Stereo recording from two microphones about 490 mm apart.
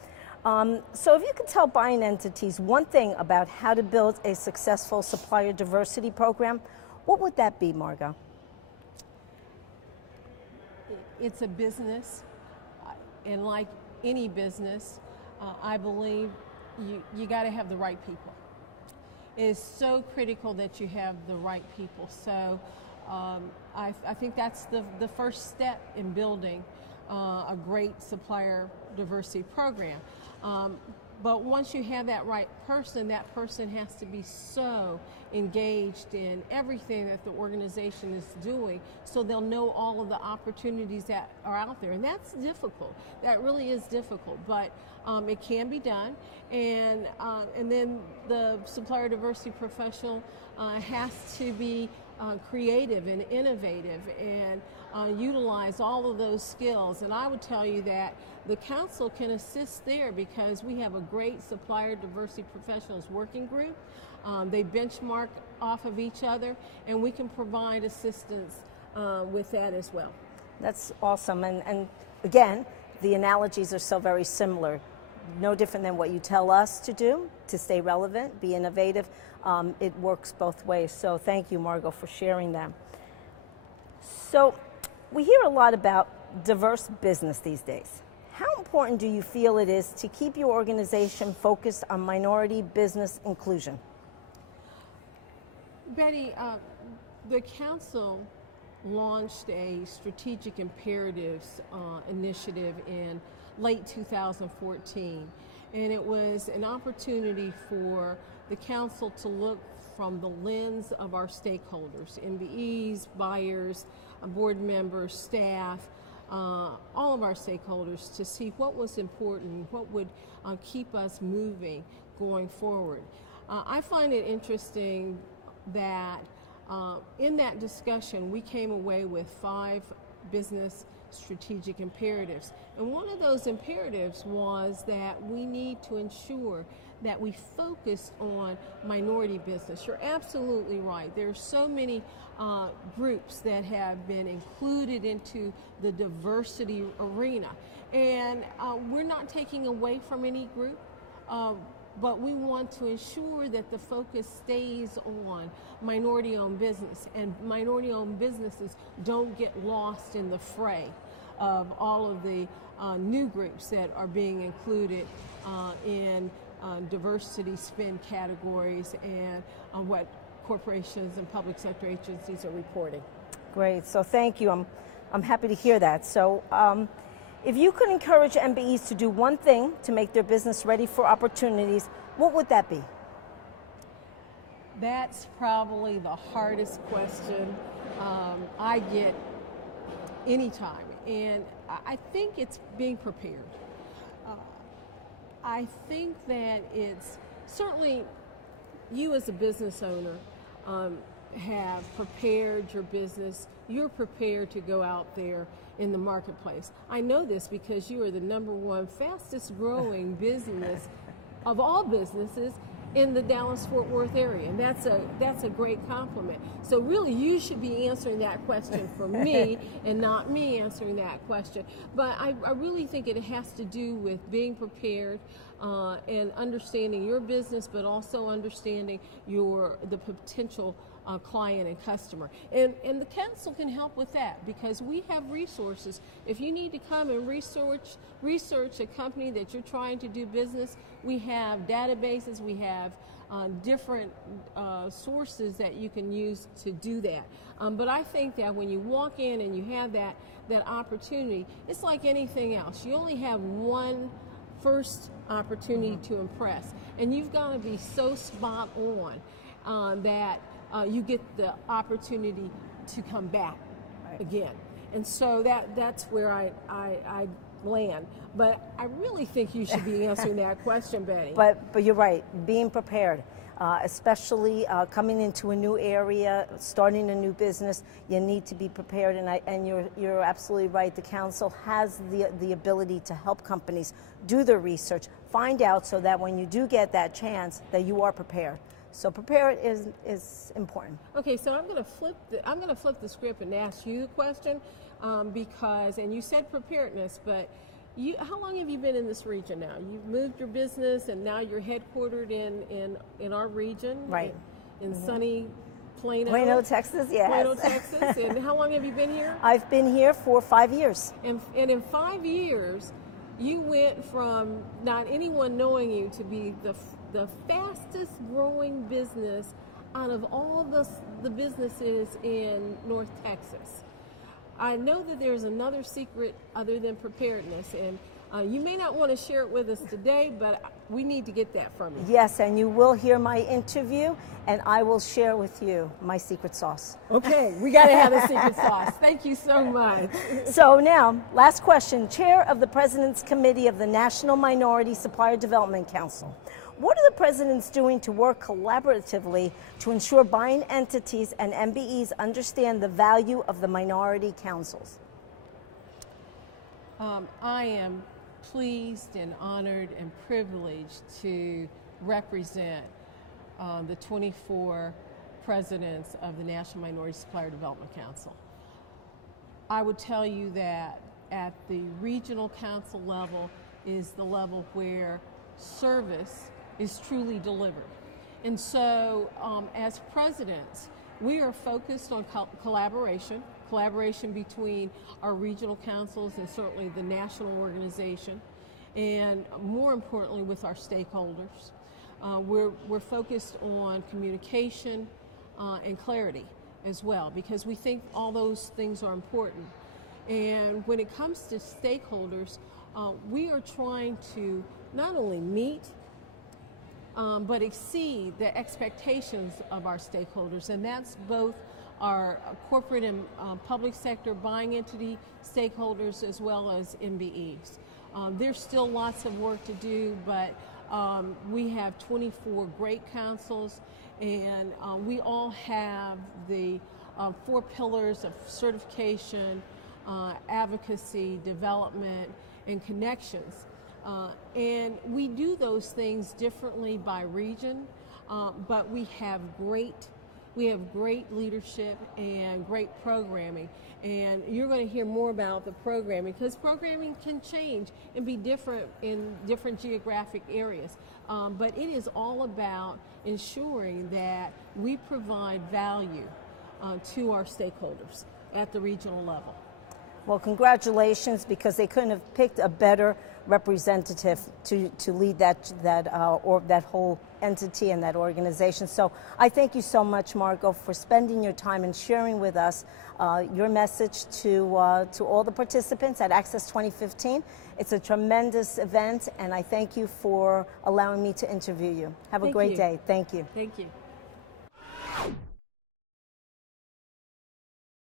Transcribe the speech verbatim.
Um, so if you could tell buying entities one thing about how to build a successful supplier diversity program, what would that be, Margot? It's a business, and like any business, uh, I believe you, you got to have the right people. It is so critical that you have the right people. So um, I, I think that's the, the first step in building uh, a great supplier diversity program. Um, but once you have that right person, that person has to be so engaged in everything that the organization is doing, so they'll know all of the opportunities that are out there. And that's difficult. That really is difficult, but um, it can be done. And, uh, and then the supplier diversity professional uh, has to be uh, creative and innovative and uh, utilize all of those skills. And I would tell you that the council can assist there because we have a great supplier diversity professionals working group. Um, they benchmark off of each other, and we can provide assistance uh, with that as well. That's awesome. And, and again, the analogies are so very similar. No different than what you tell us to do to stay relevant, be innovative. Um, it works both ways. So thank you, Margot, for sharing that. So we hear a lot about diverse business these days. How important do you feel it is to keep your organization focused on minority business inclusion? Betty, uh, the council launched a strategic imperatives uh, initiative in late two thousand fourteen, and it was an opportunity for the council to look from the lens of our stakeholders, M B Es, buyers, board members, staff, uh, all of our stakeholders, to see what was important, what would uh, keep us moving going forward. Uh, I find it interesting that uh, in that discussion we came away with five business strategic imperatives. And one of those imperatives was that we need to ensure that we focus on minority business. You're absolutely right. There are so many uh, groups that have been included into the diversity arena. And uh, we're not taking away from any group, uh, but we want to ensure that the focus stays on minority-owned business, and minority-owned businesses don't get lost in the fray of all of the uh, new groups that are being included uh, in uh, diversity spend categories and uh, what corporations and public sector agencies are reporting. Great, so thank you. I'm, I'm happy to hear that. So um, if you could encourage M B Es to do one thing to make their business ready for opportunities, what would that be? That's probably the hardest question um, I get anytime. And I think it's being prepared. Uh, I think that it's certainly you as a business owner um, have prepared your business. You're prepared to go out there in the marketplace. I know this because you are the number one fastest growing business of all businesses in the Dallas-Fort Worth area, and that's a that's a great compliment. So really, you should be answering that question for me and not me answering that question. But I, I really think it has to do with being prepared uh, and understanding your business, but also understanding your the potential uh, client and customer. And and the council can help with that because we have resources. If you need to come and research research a company that you're trying to do business, we have databases, we have uh, different uh, sources that you can use to do that. Um, but I think that when you walk in and you have that, that opportunity, it's like anything else. You only have one first opportunity to impress, and you've got to be so spot on uh, that uh, you get the opportunity to come back right. again. And so that that's where I, I, I land. But I really think you should be answering that question, Betty. But, but you're right, being prepared. Uh, especially uh, coming into a new area, starting a new business, you need to be prepared. And, I, and you're, you're absolutely right. The council has the, the ability to help companies do their research, find out so that when you do get that chance, that you are prepared. So prepare is, is important. Okay, so I'm going to flip the, I'm going to flip the script and ask you the question um, because, and you said preparedness, but You, how long have you been in this region now? You've moved your business and now you're headquartered in, in, in our region. Right. In, in mm-hmm. sunny Plano. Plano, Texas, yes. Plano, Texas. And how long have you been here? I've been here for five years. And, and in five years, you went from not anyone knowing you to be the, the fastest growing business out of all the, the businesses in North Texas. I know that there's another secret other than preparedness, and uh, you may not want to share it with us today, but we need to get that from you. Yes, and you will hear my interview, and I will share with you my secret sauce. Okay, we got to have a secret sauce. Thank you so much. So now, last question. Chair of the President's Committee of the National Minority Supplier Development Council. What are the presidents doing to work collaboratively to ensure buying entities and M B Es understand the value of the minority councils? Um, I am pleased and honored and privileged to represent um, the twenty-four presidents of the National Minority Supplier Development Council. I would tell you that at the regional council level is the level where service is truly delivered. And so um, as presidents, we are focused on co collaboration, collaboration between our regional councils and certainly the national organization, and more importantly with our stakeholders. Uh, we're, we're focused on communication uh, and clarity as well, because we think all those things are important. And when it comes to stakeholders, uh, we are trying to not only meet Um, but exceed the expectations of our stakeholders, and that's both our corporate and uh, public sector buying entity stakeholders as well as M B Es. Um, there's still lots of work to do, but um, we have twenty-four great councils, and uh, we all have the uh, four pillars of certification, uh, advocacy, development, and connections. Uh, and we do those things differently by region, uh, but we have great, we have great leadership and great programming. And you're going to hear more about the programming, because programming can change and be different in different geographic areas. Um, but it is all about ensuring that we provide value uh, to our stakeholders at the regional level. Well, congratulations, because they couldn't have picked a better representative to, to lead that that uh, or that whole entity and that organization. So I thank you so much, Margot, for spending your time and sharing with us uh, your message to uh, to all the participants at Access twenty fifteen. It's a tremendous event, and I thank you for allowing me to interview you. Have a great day. Thank you. Thank you.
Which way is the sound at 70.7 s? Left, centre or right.
Left.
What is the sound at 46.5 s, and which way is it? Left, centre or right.
Speech, right.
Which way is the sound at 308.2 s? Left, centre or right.
Right.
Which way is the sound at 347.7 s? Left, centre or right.
Left.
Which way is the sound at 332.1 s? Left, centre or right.
Left.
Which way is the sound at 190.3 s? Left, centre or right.
Right.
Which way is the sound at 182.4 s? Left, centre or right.
Left.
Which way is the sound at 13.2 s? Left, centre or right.
Right.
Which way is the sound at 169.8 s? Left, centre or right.
Right.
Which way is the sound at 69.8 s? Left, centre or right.
Right.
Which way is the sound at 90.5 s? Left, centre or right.
Left.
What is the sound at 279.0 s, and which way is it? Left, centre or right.
A woman's voice, left.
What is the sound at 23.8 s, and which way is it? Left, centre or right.
A woman's voice, right.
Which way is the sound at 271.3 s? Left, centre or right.
Left.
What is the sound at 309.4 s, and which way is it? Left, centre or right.
A woman's voice, left.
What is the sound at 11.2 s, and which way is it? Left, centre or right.
A woman's voice, right.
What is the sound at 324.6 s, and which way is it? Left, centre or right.
A woman's voice, right.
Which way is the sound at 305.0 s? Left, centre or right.
Right.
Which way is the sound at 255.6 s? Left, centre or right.
Right.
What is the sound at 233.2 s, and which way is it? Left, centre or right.
A woman's voice, right.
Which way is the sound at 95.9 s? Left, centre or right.
Right.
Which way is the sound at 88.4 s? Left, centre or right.
Left.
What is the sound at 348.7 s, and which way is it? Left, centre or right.
A woman's voice, left.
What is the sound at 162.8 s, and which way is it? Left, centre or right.
Speech, right.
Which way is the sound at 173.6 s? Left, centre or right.
Left.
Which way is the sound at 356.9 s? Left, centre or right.
Right.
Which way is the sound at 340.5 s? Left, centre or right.
Left.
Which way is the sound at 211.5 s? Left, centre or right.
Right.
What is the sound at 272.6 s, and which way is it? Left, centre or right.
Speech, left.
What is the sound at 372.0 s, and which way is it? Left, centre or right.
Speech, right.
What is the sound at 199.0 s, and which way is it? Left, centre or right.
Speech, right.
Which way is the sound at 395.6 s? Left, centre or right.
Right.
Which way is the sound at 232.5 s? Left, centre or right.
Right.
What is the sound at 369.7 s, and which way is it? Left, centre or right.
A woman's voice, right.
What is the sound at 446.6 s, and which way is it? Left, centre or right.
A woman's voice, right.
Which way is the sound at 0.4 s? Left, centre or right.
Left.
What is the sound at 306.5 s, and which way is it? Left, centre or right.
A woman's voice, left.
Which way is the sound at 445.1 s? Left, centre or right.
Centre.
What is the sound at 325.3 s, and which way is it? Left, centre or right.
Speech, right.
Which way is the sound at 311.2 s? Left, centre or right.
Right.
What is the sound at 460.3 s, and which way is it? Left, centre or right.
Speech, left.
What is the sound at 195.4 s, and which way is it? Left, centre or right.
Speech, right.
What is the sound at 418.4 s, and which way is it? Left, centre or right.
Speech, right.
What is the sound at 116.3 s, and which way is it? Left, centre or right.
Speech, right.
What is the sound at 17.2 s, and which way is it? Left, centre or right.
A woman's voice, right.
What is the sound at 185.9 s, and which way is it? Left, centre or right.
A woman's voice, right.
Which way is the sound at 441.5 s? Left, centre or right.
Right.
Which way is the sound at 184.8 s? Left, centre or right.
Right.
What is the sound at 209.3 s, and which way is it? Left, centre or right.
A woman's voice, right.